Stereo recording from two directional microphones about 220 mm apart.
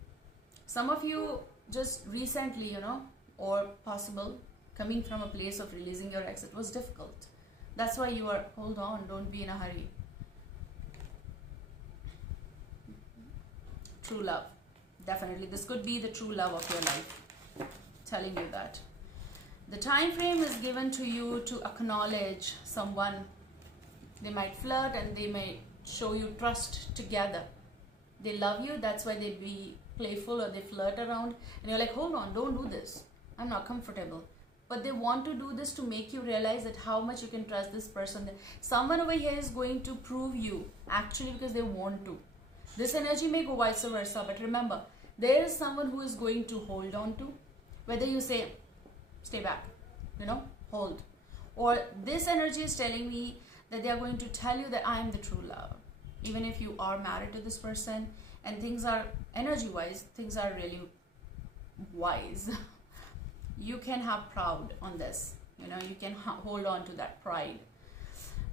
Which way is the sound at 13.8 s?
15° left (ahead or behind).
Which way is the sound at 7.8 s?
15° left (ahead or behind).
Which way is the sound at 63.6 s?
15° left (ahead or behind).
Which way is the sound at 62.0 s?
15° left (ahead or behind).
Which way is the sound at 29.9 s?
15° left (ahead or behind).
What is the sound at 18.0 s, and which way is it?
A woman's voice, 15° left (ahead or behind).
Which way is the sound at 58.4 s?
15° left (ahead or behind).